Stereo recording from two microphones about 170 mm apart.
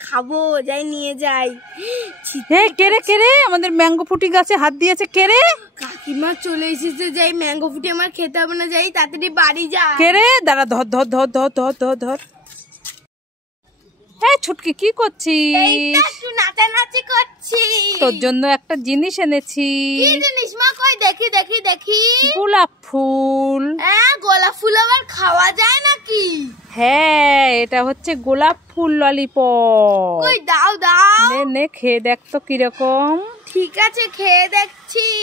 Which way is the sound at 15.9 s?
20° right (ahead or behind).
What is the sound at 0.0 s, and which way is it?
A woman's voice, 10° right (ahead or behind).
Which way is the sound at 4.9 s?
5° right (ahead or behind).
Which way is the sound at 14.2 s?
Centre (ahead or behind).